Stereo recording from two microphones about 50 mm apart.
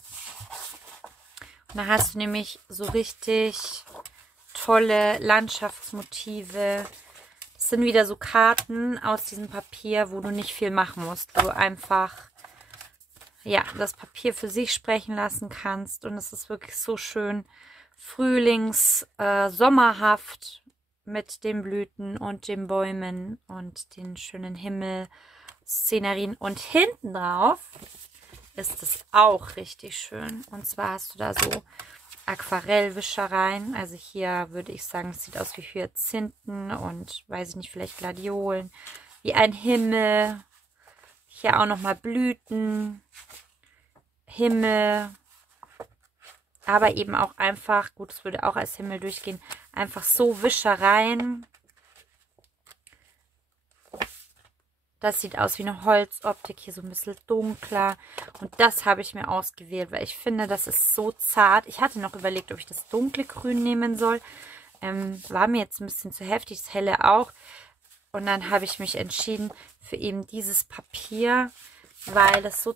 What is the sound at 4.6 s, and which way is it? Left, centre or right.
Speech, centre.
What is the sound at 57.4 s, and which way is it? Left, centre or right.
Speech, right.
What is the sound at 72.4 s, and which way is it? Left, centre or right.
Speech, right.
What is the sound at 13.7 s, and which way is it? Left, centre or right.
A woman's voice, centre.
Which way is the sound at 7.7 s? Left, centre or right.
Centre.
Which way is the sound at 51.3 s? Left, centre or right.
Right.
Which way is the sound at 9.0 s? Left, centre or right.
Centre.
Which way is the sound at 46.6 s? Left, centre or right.
Right.